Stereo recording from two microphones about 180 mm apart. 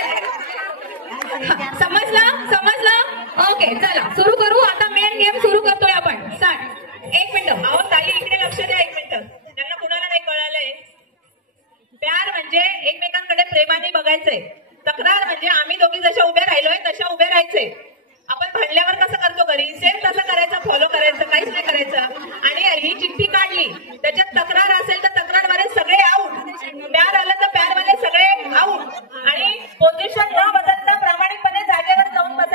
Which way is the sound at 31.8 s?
70° left (ahead or behind).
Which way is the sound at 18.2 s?
45° right (ahead or behind).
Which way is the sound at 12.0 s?
45° right (ahead or behind).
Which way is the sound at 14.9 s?
45° right (ahead or behind).